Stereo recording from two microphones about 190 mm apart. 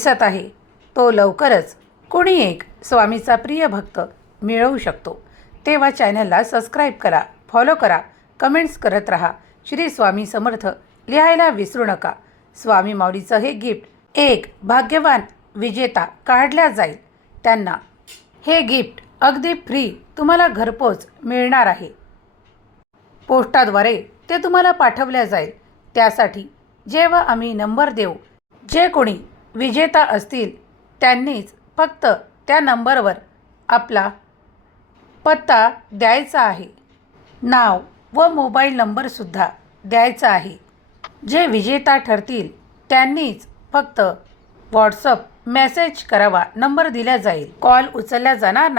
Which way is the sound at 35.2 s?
15° left (ahead or behind).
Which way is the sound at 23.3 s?
15° left (ahead or behind).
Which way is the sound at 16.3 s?
15° left (ahead or behind).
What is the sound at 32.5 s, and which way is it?
A woman's voice, 10° left (ahead or behind).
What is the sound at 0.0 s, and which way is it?
A woman's voice, 15° left (ahead or behind).